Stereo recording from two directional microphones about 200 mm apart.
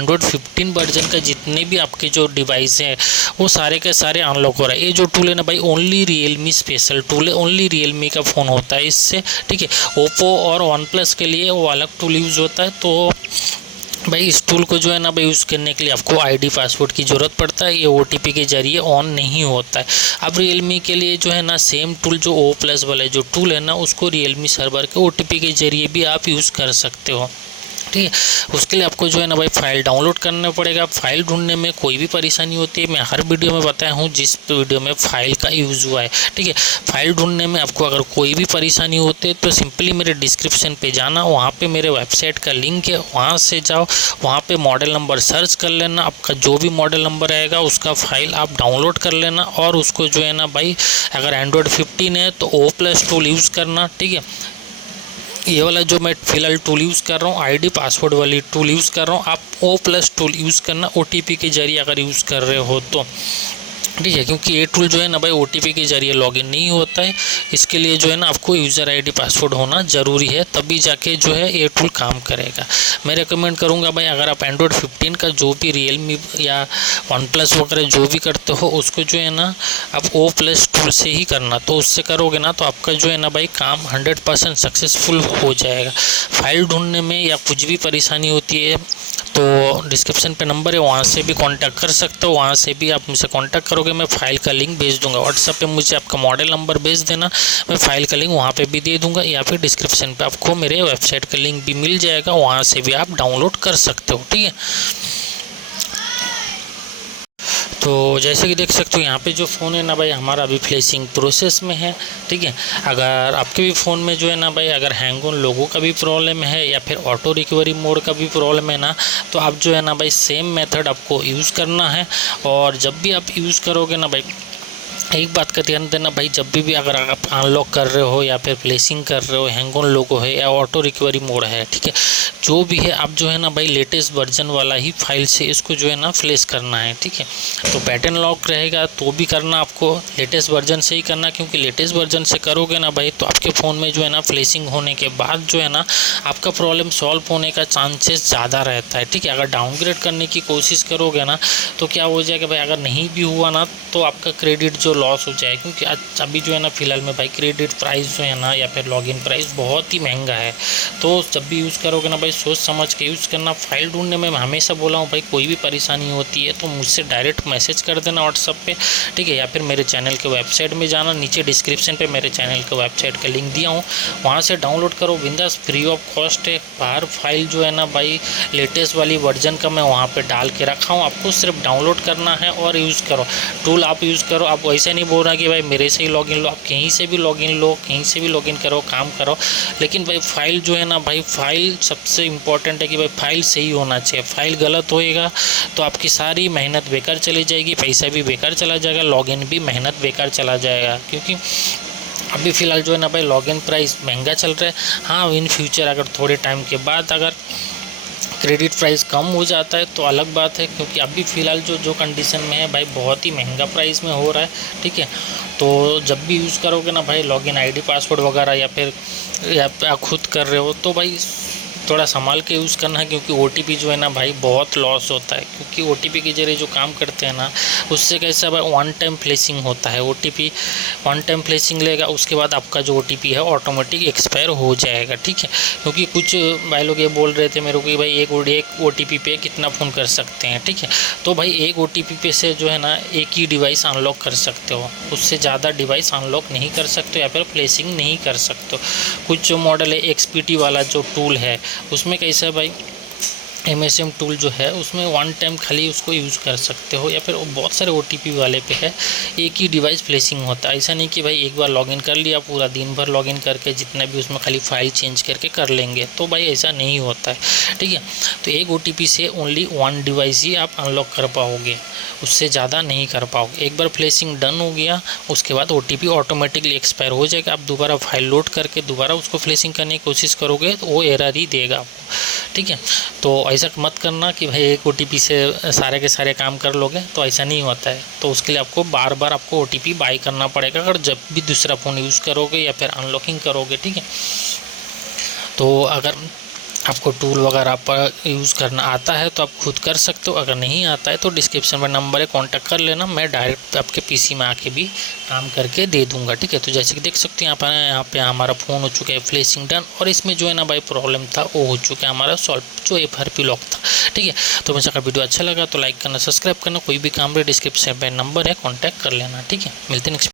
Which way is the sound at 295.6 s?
45° right (ahead or behind).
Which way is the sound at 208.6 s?
50° right (ahead or behind).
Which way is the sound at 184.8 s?
50° right (ahead or behind).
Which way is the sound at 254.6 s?
50° right (ahead or behind).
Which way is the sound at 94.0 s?
55° right (ahead or behind).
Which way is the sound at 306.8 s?
45° right (ahead or behind).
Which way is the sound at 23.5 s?
55° right (ahead or behind).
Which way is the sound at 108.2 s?
55° right (ahead or behind).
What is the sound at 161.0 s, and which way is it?
Speech, 45° right (ahead or behind).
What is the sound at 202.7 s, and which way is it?
Speech, 45° right (ahead or behind).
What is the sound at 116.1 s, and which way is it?
A man's voice, 50° right (ahead or behind).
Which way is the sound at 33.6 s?
55° right (ahead or behind).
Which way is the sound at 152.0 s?
45° right (ahead or behind).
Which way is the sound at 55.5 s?
55° right (ahead or behind).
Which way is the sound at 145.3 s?
55° right (ahead or behind).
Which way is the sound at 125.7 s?
50° right (ahead or behind).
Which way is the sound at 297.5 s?
50° right (ahead or behind).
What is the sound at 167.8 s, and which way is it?
Speech, 50° right (ahead or behind).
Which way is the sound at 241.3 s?
50° right (ahead or behind).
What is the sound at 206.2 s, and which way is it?
Speech, 50° right (ahead or behind).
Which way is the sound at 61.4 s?
55° right (ahead or behind).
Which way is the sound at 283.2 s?
45° right (ahead or behind).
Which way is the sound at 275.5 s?
45° right (ahead or behind).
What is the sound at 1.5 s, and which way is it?
Speech, 55° right (ahead or behind).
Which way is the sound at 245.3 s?
45° right (ahead or behind).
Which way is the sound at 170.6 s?
50° right (ahead or behind).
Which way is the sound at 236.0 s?
45° right (ahead or behind).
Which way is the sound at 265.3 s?
55° right (ahead or behind).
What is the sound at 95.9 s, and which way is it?
Speech, 55° right (ahead or behind).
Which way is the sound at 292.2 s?
50° right (ahead or behind).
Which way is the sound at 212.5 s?
45° right (ahead or behind).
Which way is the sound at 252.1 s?
50° right (ahead or behind).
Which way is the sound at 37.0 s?
55° right (ahead or behind).